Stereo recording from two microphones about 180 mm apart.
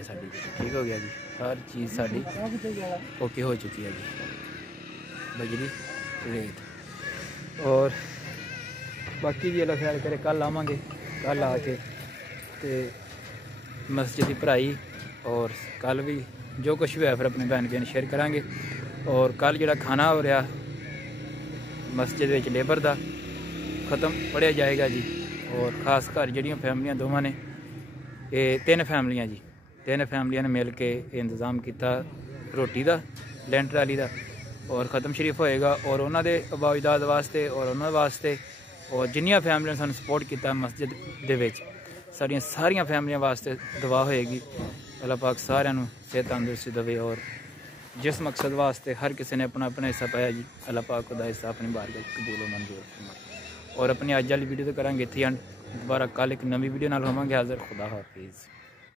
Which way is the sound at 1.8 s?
10° left (ahead or behind).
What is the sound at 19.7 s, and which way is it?
Speech, 5° left (ahead or behind).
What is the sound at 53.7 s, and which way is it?
Speech, 10° left (ahead or behind).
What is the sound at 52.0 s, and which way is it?
Speech, 80° right.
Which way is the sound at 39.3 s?
10° left (ahead or behind).